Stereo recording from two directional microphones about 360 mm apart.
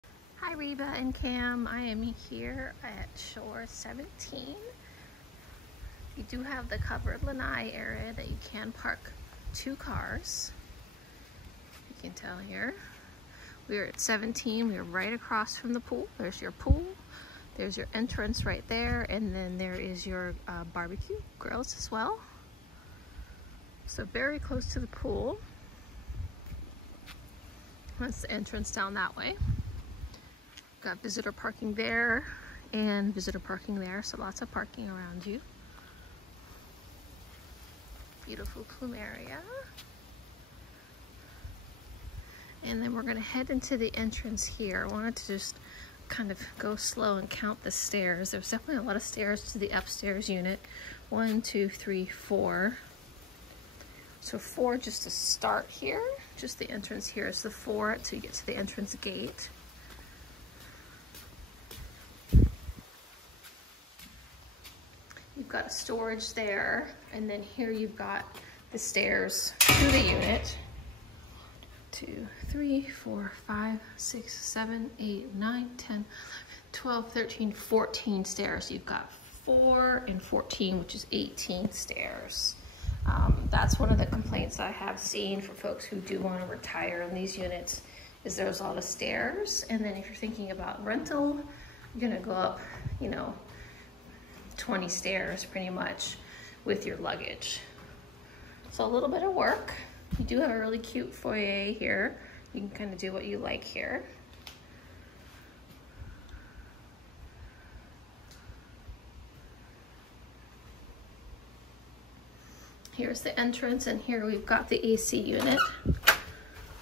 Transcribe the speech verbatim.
Hi Reba and Cam, I am here at Shore seventeen. You do have the covered lanai area that you can park two cars. You can tell here. We're at seventeen, we're right across from the pool. There's your pool, there's your entrance right there, and then there is your uh, barbecue grills as well. So very close to the pool. That's the entrance down that way. Got visitor parking there and visitor parking there, so lots of parking around you. Beautiful plumeria. And then we're gonna head into the entrance here. I wanted to just kind of go slow and count the stairs. There's definitely a lot of stairs to the upstairs unit. One, two, three, four. So four just to start here. Just the entrance here is the four to get to the entrance gate. You've got a storage there, and then here you've got the stairs to the unit. Two, three, four, five, six, seven, eight, nine, ten, twelve, thirteen, fourteen stairs. You've got four and fourteen, which is eighteen stairs. Um, that's one of the complaints I have seen for folks who do want to retire in these units, is there's a lot of stairs. And then if you're thinking about rental, you're gonna go up, you know, twenty stairs pretty much with your luggage. So a little bit of work. You do have a really cute foyer here. You can kind of do what you like here. Here's the entrance, and here we've got the A C unit.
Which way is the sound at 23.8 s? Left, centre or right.
Centre.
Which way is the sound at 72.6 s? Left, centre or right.
Centre.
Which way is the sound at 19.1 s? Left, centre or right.
Centre.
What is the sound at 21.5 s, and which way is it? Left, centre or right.
Speech, centre.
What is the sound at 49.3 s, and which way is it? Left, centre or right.
Speech, centre.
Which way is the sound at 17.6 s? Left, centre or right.
Centre.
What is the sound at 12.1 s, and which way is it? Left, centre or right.
Speech, centre.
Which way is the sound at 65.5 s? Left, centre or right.
Centre.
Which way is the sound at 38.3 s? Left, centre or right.
Centre.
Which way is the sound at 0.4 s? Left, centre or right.
Centre.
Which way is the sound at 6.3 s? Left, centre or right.
Centre.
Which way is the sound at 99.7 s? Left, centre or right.
Left.